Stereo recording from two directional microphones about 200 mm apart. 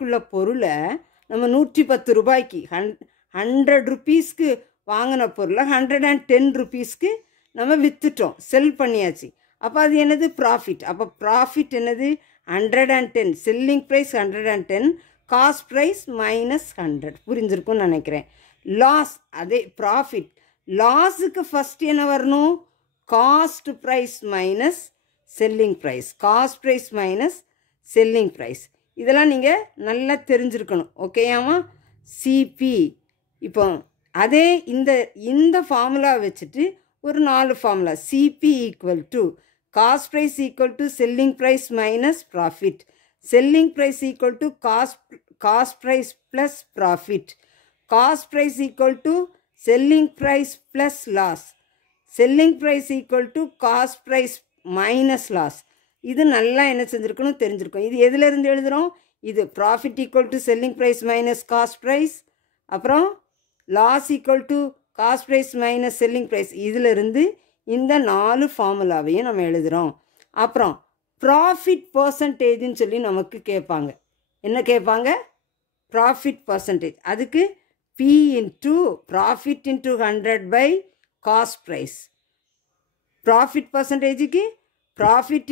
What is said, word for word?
உள்ள பொருளை நம்ம நூற்றி பத்து ரூபாய்க்கு ஹன் ஹண்ட்ரட் ருபீஸ்க்கு வாங்கின பொருளை ஹண்ட்ரட் அண்ட் டென் ருபீஸ்க்கு நம்ம விற்றுட்டோம், செல் பண்ணியாச்சு. அப்போ அது என்னது? ப்ராஃபிட். அப்போ ப்ராஃபிட் என்னது? Hundred and ten. Selling price hundred and ten, cost price minus hundred. புரிஞ்சிருக்கும்னு நினைக்கிறேன். லாஸ், அதே ப்ராஃபிட். லாஸுக்கு ஃபஸ்ட் என்ன வரணும்? Cost price minus selling price. Cost price minus selling price. இதெல்லாம் நீங்கள் நல்லா தெரிஞ்சிருக்கணும். ஓகேயாமா? சிபி. இப்போ அதே இந்த இந்த ஃபார்முலா வச்சுட்டு ஒரு நாலு formula. CP equal to cost price equal to selling price minus profit. Selling price equal to cost cost price plus profit. Cost price equal to selling price plus loss. Selling price equal to cost price minus loss. இது நல்லா என்ன செஞ்சுருக்கணும்? தெரிஞ்சிருக்கும். இது எதுலேருந்து எழுதுகிறோம்? இது profit equal to selling price minus cost price, அப்புறம் loss equal to cost price minus selling price. இதிலிருந்து இந்த நாலு ஃபார்முலாவையும் நம்ம எழுதுகிறோம். அப்புறம் ப்ராஃபிட் பர்சன்டேஜ்னு சொல்லி நமக்கு கேட்பாங்க. என்ன கேட்பாங்க? Profit percentage. அதுக்கு B into profit into hundred by cost price. Profit பர்சன்டேஜுக்கு ப்ராஃபிட்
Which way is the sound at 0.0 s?
40° left (ahead or behind).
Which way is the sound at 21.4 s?
35° left (ahead or behind).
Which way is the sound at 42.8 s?
40° left (ahead or behind).